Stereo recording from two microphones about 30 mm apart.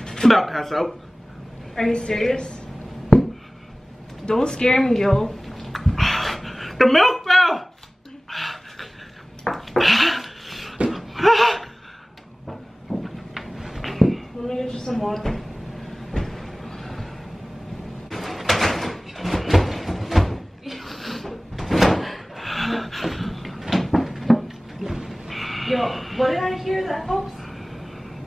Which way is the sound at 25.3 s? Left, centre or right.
Centre.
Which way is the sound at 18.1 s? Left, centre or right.
Centre.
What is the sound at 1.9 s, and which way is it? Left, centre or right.
A woman's voice, left.